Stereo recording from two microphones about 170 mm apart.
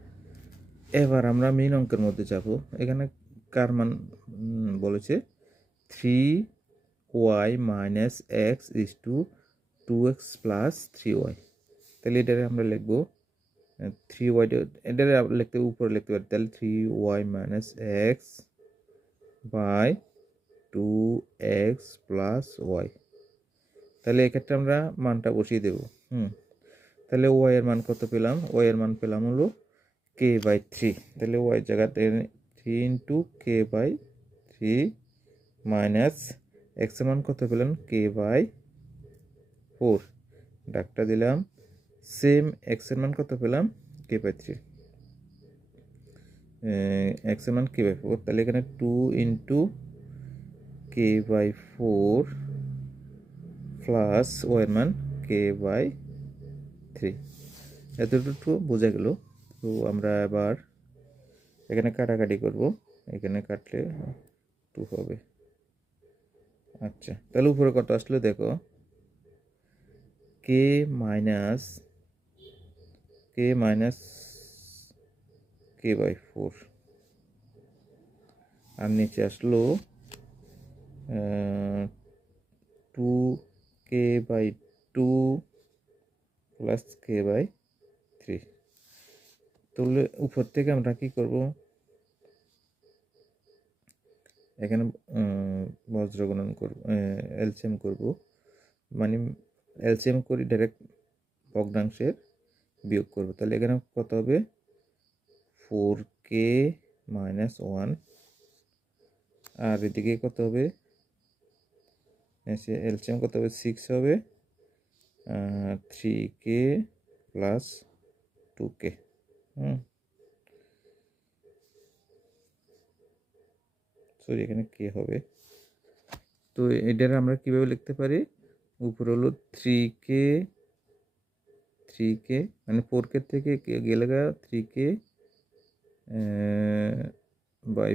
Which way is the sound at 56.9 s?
15° right (ahead or behind).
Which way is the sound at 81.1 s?
10° right (ahead or behind).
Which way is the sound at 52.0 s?
15° right (ahead or behind).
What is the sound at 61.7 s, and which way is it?
Speech, 10° right (ahead or behind).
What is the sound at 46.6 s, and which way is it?
Speech, 15° right (ahead or behind).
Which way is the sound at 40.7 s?
15° right (ahead or behind).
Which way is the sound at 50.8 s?
15° right (ahead or behind).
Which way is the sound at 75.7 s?
10° right (ahead or behind).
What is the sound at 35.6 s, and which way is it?
Speech, 10° right (ahead or behind).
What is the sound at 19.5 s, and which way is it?
Speech, 15° right (ahead or behind).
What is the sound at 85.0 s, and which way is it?
Speech, 5° left (ahead or behind).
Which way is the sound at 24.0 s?
15° right (ahead or behind).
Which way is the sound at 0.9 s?
10° right (ahead or behind).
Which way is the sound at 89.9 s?
10° right (ahead or behind).